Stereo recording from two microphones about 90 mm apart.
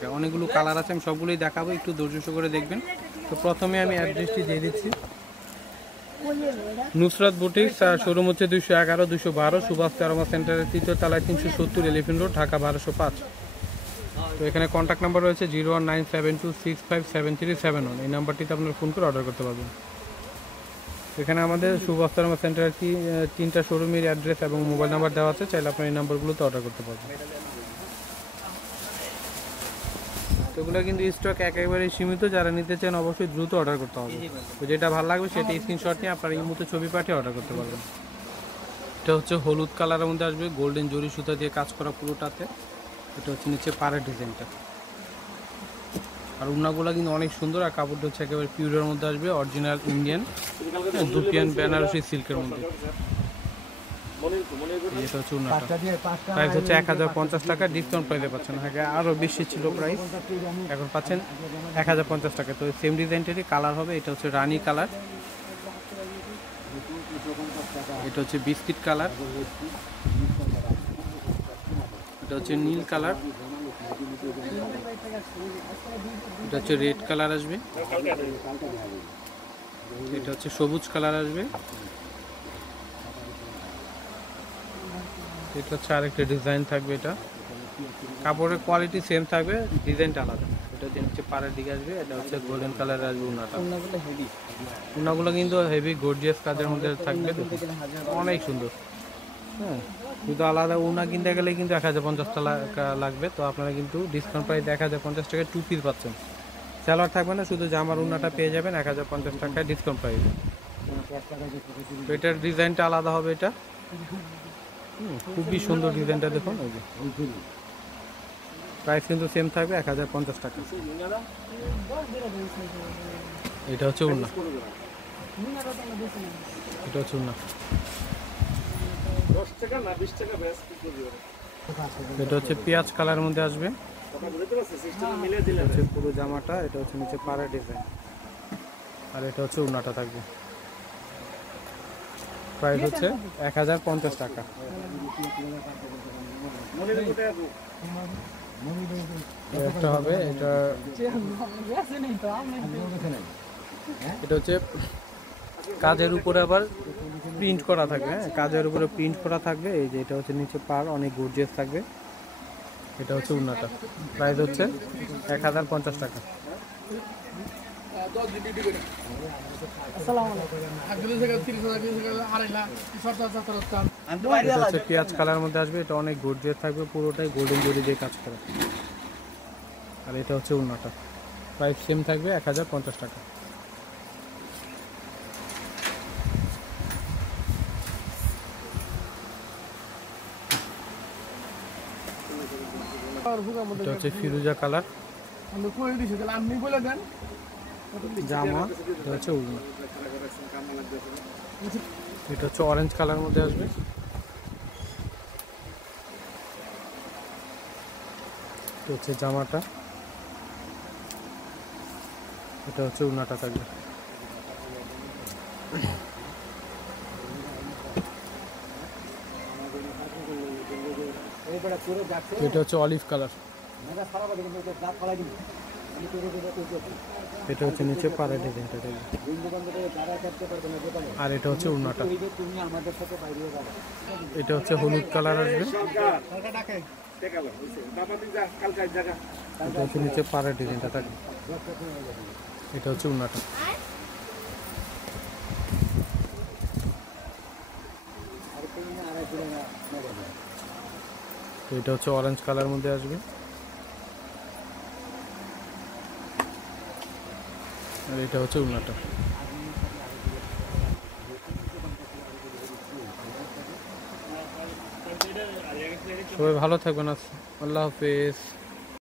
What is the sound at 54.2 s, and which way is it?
Speech, 70° left (ahead or behind).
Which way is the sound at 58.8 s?
20° right (ahead or behind).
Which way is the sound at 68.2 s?
Centre (ahead or behind).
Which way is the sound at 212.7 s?
35° left (ahead or behind).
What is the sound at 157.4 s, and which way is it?
Speech, 30° left (ahead or behind).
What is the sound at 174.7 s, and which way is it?
Speech, 35° left (ahead or behind).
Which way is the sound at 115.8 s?
25° right (ahead or behind).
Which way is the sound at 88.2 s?
5° right (ahead or behind).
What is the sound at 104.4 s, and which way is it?
Speech, 15° left (ahead or behind).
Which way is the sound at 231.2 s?
35° left (ahead or behind).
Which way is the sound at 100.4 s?
20° right (ahead or behind).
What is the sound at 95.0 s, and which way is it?
A man's voice, 15° right (ahead or behind).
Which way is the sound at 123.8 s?
10° right (ahead or behind).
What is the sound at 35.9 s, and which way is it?
Speech, 15° right (ahead or behind).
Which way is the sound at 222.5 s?
50° left (ahead or behind).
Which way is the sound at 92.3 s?
20° right (ahead or behind).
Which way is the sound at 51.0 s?
10° right (ahead or behind).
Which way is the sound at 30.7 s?
10° left (ahead or behind).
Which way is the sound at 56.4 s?
15° right (ahead or behind).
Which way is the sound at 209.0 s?
35° left (ahead or behind).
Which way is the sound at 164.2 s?
35° left (ahead or behind).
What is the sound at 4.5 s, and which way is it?
Speech, 25° left (ahead or behind).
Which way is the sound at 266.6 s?
10° left (ahead or behind).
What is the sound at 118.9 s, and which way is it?
Speech, 25° right (ahead or behind).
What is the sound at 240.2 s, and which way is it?
Speech, 25° left (ahead or behind).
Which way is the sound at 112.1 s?
Centre (ahead or behind).